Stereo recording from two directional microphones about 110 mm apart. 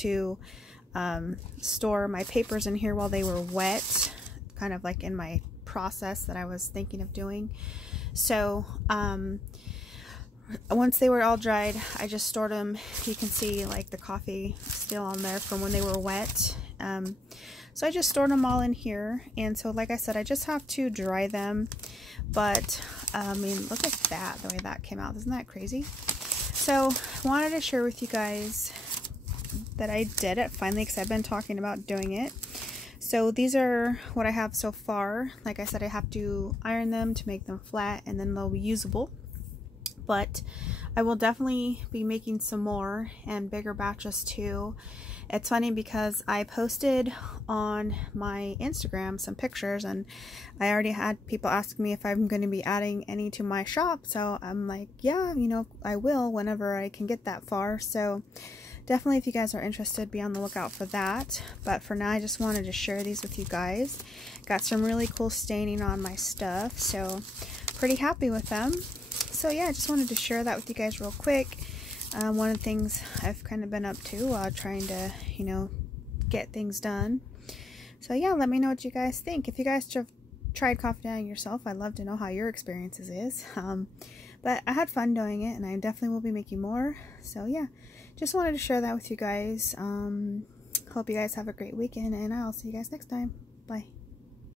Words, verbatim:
to um, store my papers in here while they were wet, kind of like in my process that I was thinking of doing. So um, once they were all dried, I just stored them. You can see like the coffee still on there from when they were wet. Um, so I just stored them all in here, and so like I said, I just have to dry them. But I mean, look at that, the way that came out. Isn't that crazy? So I wanted to share with you guys that I did it finally, because I've been talking about doing it. So these are what I have so far. Like I said, I have to iron them to make them flat, and then they'll be usable. But I will definitely be making some more and bigger batches too. It's funny because I posted on my Instagram some pictures, and I already had people asking me if I'm going to be adding any to my shop. So I'm like, yeah, you know, I will whenever I can get that far. So definitely, if you guys are interested, be on the lookout for that. But for now, I just wanted to share these with you guys. Got some really cool staining on my stuff, so pretty happy with them. So yeah, I just wanted to share that with you guys real quick. Um, one of the things I've kind of been up to while uh, trying to, you know, get things done. So yeah, let me know what you guys think. If you guys have tried coffee dyeing yourself, I'd love to know how your experiences is. Um, but I had fun doing it, and I definitely will be making more. So yeah, just wanted to share that with you guys. Um, hope you guys have a great weekend, and I'll see you guys next time. Bye.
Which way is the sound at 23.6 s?
5° left (ahead or behind).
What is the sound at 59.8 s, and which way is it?
Speech, 5° left (ahead or behind).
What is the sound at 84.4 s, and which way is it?
A woman's voice, 25° left (ahead or behind).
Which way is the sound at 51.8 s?
15° left (ahead or behind).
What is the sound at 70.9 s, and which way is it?
A woman's voice, centre (ahead or behind).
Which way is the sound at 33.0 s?
Centre (ahead or behind).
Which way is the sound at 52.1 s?
5° left (ahead or behind).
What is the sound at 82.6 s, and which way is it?
A woman's voice, 10° left (ahead or behind).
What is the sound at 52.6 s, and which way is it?
A woman's voice, 35° left (ahead or behind).